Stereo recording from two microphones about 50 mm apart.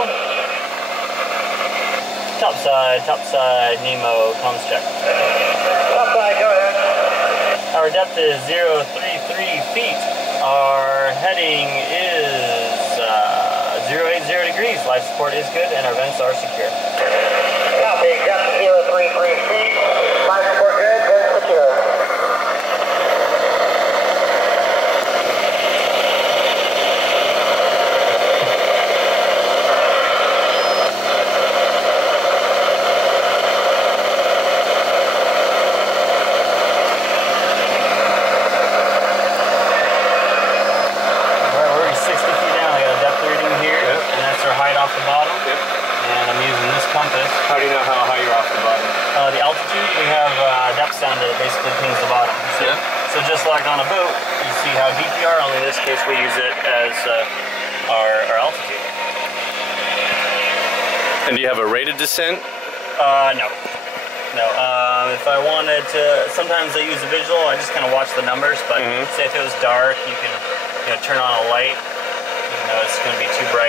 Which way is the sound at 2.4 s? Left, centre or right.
Centre.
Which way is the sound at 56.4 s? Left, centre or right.
Centre.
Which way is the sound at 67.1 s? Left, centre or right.
Left.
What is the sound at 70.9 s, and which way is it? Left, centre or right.
Speech, left.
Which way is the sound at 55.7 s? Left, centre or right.
Right.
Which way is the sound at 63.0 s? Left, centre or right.
Centre.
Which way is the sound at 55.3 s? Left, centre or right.
Centre.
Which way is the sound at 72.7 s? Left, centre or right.
Left.